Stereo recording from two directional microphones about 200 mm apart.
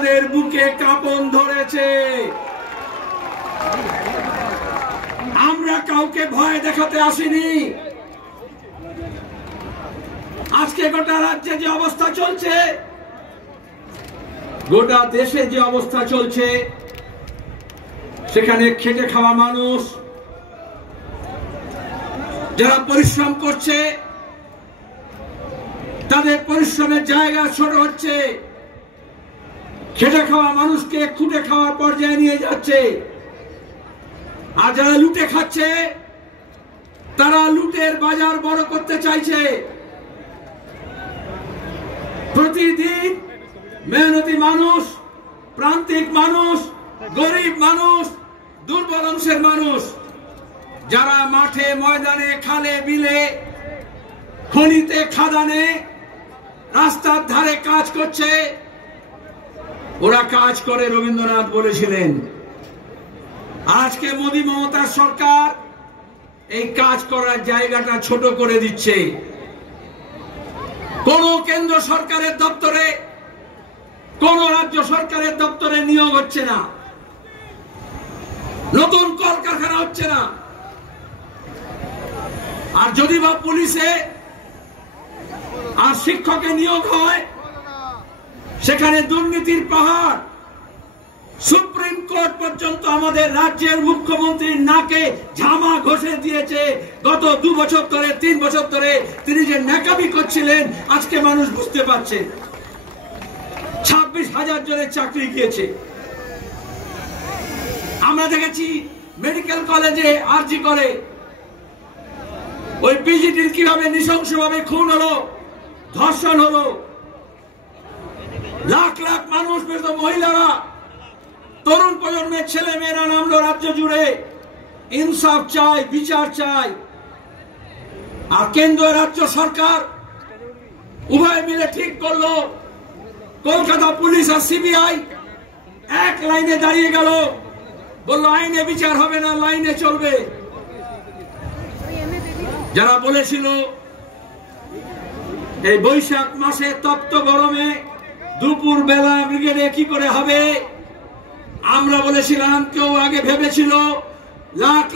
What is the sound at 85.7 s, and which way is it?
A man's voice, 70° right (ahead or behind).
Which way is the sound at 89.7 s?
75° right (ahead or behind).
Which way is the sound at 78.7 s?
65° right (ahead or behind).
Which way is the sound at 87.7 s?
25° left (ahead or behind).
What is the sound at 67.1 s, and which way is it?
A man's voice, 80° right.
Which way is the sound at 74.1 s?
65° right (ahead or behind).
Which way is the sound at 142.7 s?
75° right (ahead or behind).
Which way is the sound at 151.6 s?
75° right (ahead or behind).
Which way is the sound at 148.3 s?
75° right (ahead or behind).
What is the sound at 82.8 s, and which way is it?
A man's voice, 75° right (ahead or behind).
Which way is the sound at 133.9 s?
80° right.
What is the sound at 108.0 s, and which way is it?
A man's voice, 75° right (ahead or behind).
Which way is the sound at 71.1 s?
70° right (ahead or behind).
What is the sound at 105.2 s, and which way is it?
A man's voice, 70° right (ahead or behind).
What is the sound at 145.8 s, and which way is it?
A man's voice, 75° right (ahead or behind).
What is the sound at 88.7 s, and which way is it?
Speech, 60° right (ahead or behind).